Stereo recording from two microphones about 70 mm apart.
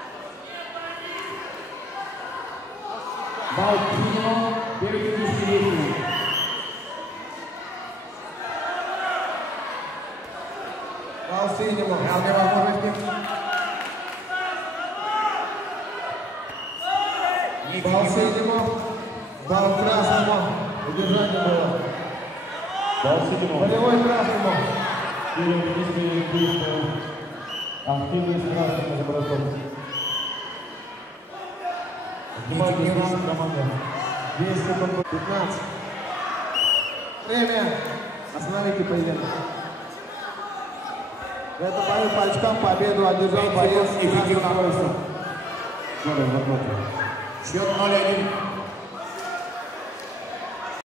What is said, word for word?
Valtino per i finisci. Valtino, abbiamo Valtino, Вал красному, удержание было. Вал седьмому. Полевой красному. Активность красного за бросок. Внимание, команда. десять секунд. пятнадцать. Время. Остановите поединок. Это бой по очкам, победу одержал боец красного броса. Счет ноль один.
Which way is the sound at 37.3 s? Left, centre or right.
Right.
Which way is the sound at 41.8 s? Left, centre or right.
Right.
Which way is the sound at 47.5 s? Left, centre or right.
Right.